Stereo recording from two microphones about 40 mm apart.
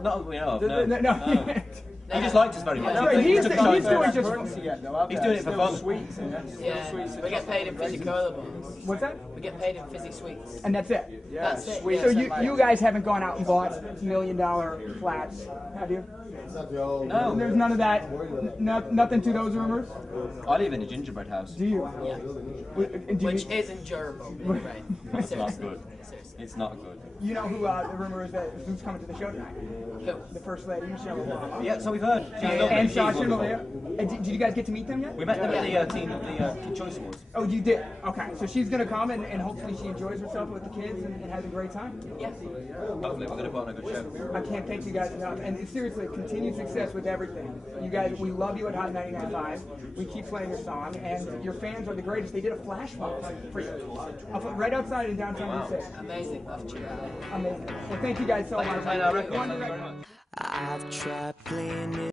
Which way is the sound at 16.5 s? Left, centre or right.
Centre.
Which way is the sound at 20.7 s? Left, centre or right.
Centre.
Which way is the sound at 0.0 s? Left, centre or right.
Centre.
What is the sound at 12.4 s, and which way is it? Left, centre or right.
A man's voice, centre.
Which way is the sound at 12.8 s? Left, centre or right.
Centre.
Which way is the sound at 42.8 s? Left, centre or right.
Centre.